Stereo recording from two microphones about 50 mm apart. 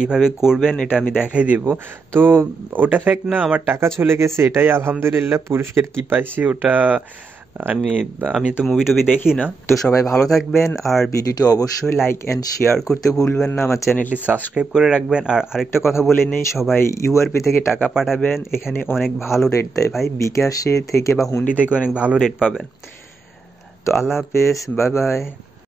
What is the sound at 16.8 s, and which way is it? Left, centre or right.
Speech, left.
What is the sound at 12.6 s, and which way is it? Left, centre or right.
Speech, centre.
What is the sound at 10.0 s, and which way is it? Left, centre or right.
A man's voice, centre.